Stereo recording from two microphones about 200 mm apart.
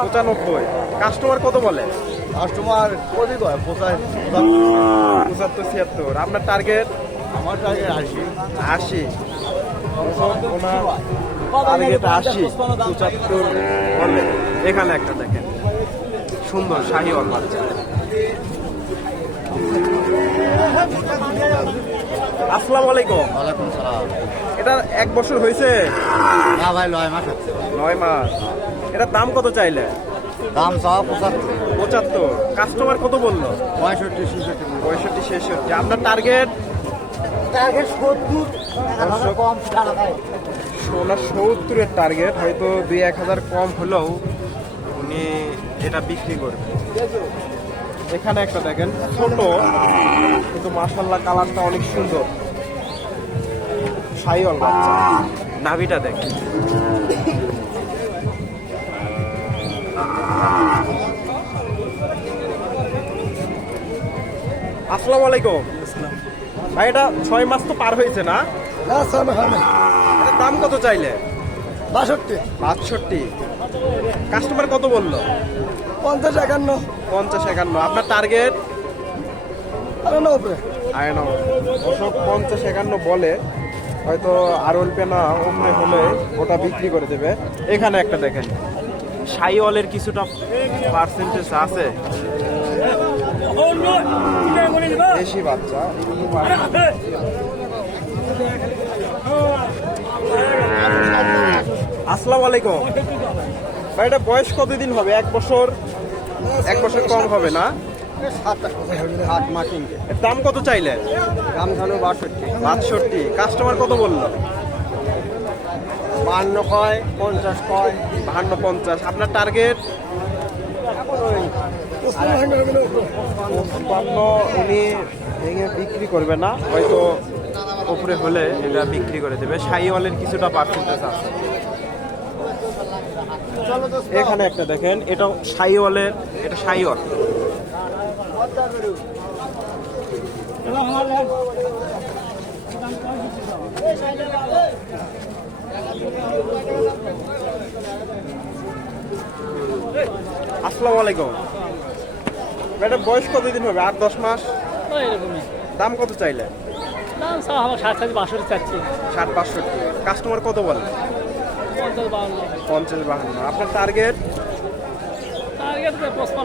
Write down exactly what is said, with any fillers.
পঁচানব্বই। কাস্টমার কত বলে? কাস্টমার কতই কয় পঁচাত্তর ছিয়াত্তর। আপনার টার্গেট? আমার টার্গেট আশি। আশি টার্গেট আশি, পঁচাত্তর বলে। এখানে একটা দেখেন সুন্দর শাহিওয়াল বাচ্চা। আসসালামু আলাইকুম। ওয়ালাইকুম সালাম। এটা এক বছর হয়েছে? না ভাই, নয় মাস হচ্ছে। নয় মাস। এটার দাম কত চাইলে? দাম চাওয়া পঁচাত্তর। পঁচাত্তর। কাস্টমার কত বললো? পঁয়ষট্টি ছেষট্টি। পঁয়ষট্টি ছেষট্টি। আপনার টার্গেট? টার্গেট সত্তর। ওনার সত্তরের টার্গেট, হয়তো দুই এক হাজার কম হলেও উনি এটা বিক্রি করবে। এখানে একটা দেখেন ছোট, কিন্তু মাশাআল্লাহ কালারটা অনেক সুন্দর শাহিওয়াল বাচ্চা। নাভিটা দেখেন। আসসালামু আলাইকুম ভাই। এটা ছয় মাস তো পার হয়েছে না? এটার দাম কত চাইলে? বাষট্টি। বাষট্টি। কাস্টমার কত বললো? পঞ্চাশ একান্ন। পঞ্চাশ একান্ন। আপনার টার্গেট? পঞ্চাশ একান্ন বলে, হয়তো আর অল্পে না অমনে হলে ওটা বিক্রি করে দেবে। এখানে একটা দেখেন শাহিওয়ালের কিছুটা পার্সেন্টেজ আছে, দেশি বাচ্চা। আসসালামু আলাইকুম ভাই। এটা বয়স কতদিন হবে? এক বছর? এক বছর কম হবে না? সাত মাস। দাম কত চাইলে? দাম জানো বাষট্টি। বাষট্টি। কাস্টমার কত বললো? বাহান্ন কয়, পঞ্চাশ কয়। বাহান্ন পঞ্চাশ। আপনার টার্গেট? পঞ্চান্ন। উনি ভেঙে বিক্রি করবে না, হয়তো উপরে হলে এটা বিক্রি করে দেবে। শাহিওয়ালের কিছুটা পার্সেন্টেজ আছে। এখানে একটা দেখেন, এটা শাহিওয়ালের, এটা শাহিওয়াল। আসসালামু আলাইকুম। এটা বয়স কতদিন হবে? আট দশ মাস। দাম কত চাইলে? ষাট বাষট্টি চাচ্ছি। ষাট বাষট্টি। কাস্টমার কত বলে? পঞ্চাশ বাহান্ন। আপনার টার্গেট?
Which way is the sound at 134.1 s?
15° left (ahead or behind).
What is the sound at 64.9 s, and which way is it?
A man's voice, 10° left (ahead or behind).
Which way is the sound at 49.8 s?
40° right (ahead or behind).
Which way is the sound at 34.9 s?
5° left (ahead or behind).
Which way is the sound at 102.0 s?
10° left (ahead or behind).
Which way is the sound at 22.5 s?
10° left (ahead or behind).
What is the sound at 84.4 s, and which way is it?
Speech, 10° left (ahead or behind).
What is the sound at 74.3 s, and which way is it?
Speech, 5° left (ahead or behind).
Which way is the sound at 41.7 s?
10° left (ahead or behind).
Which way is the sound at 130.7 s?
40° right (ahead or behind).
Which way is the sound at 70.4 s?
Centre (ahead or behind).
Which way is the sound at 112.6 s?
5° left (ahead or behind).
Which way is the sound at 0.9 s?
5° left (ahead or behind).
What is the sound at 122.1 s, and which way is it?
Speech, 55° right (ahead or behind).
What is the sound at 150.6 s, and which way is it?
Speech, 5° left (ahead or behind).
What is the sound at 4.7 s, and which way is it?
Wild animals, 20° right (ahead or behind).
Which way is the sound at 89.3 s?
5° left (ahead or behind).